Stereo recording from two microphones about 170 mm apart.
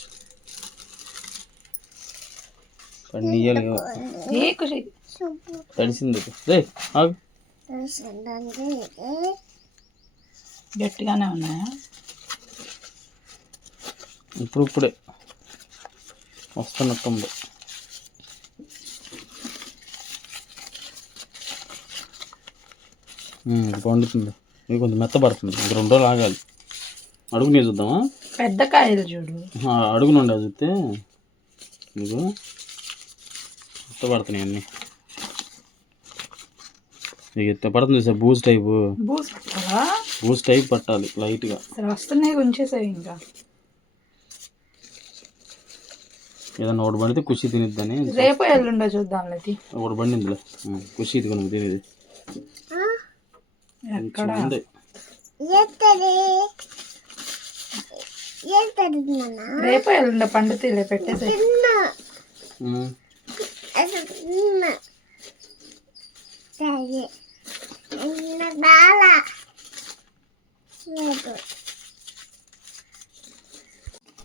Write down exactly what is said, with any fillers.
తడిసింది గట్టిగానే ఉన్నాయా? ఇప్పుడు ఇప్పుడే వస్తున్నట్టుంది. పండుతుంది, ఇది కొంచెం మెత్తపడుతుంది. ఇది రెండు రోజులు ఆగాలి. అడుగు నీ చూద్దామా? పెద్ద కాయలు చూడు, అడుగునుండి అది చూస్తే మీకు మెత్తపడుతున్నాయి అన్నీ. ఇక పడుతుంది sir Boost type. Boost type పట్టాలి లైట్గా. వస్తున్నాయి ఉంచేసాయి. ఇంకా ఏదన్నా ఒకటి పడితే ఖుషి తినిద్దని రేపు ఎల్లుండో చూద్దాం. ఒకటి పండిందిలే ఖుషి ఇది కొనుక్కు తినేది. రేపు ఎల్లుండో పండితే పెట్టేసి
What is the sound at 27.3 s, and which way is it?
Speech, 25° left (ahead or behind).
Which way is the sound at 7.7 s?
70° right (ahead or behind).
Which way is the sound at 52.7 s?
60° right (ahead or behind).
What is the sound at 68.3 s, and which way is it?
A child's voice, 50° right (ahead or behind).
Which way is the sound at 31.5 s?
Centre (ahead or behind).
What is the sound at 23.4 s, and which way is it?
Speech, 35° left (ahead or behind).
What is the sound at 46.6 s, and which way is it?
Speech, 25° left (ahead or behind).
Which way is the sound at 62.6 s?
10° left (ahead or behind).